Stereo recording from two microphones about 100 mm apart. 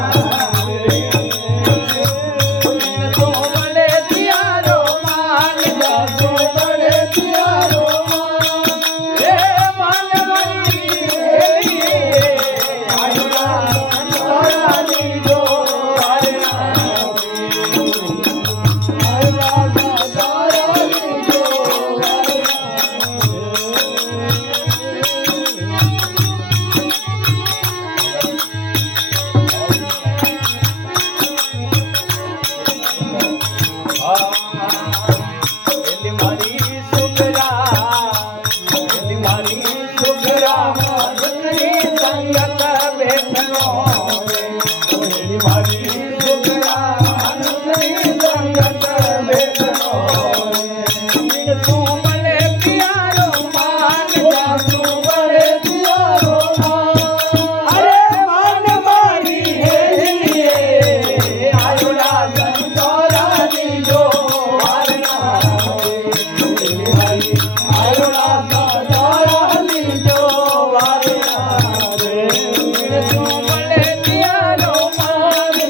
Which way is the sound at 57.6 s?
75° left (ahead or behind).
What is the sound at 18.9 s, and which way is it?
Music, 80° right.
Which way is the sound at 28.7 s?
65° right (ahead or behind).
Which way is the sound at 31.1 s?
65° right (ahead or behind).